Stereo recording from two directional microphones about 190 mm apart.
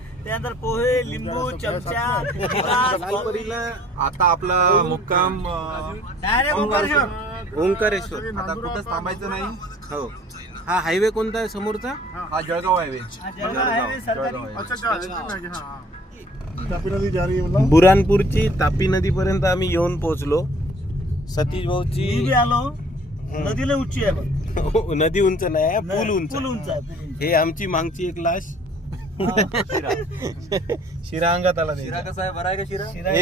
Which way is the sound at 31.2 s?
30° right (ahead or behind).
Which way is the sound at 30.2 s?
20° right (ahead or behind).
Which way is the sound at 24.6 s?
35° left (ahead or behind).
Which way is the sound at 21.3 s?
25° left (ahead or behind).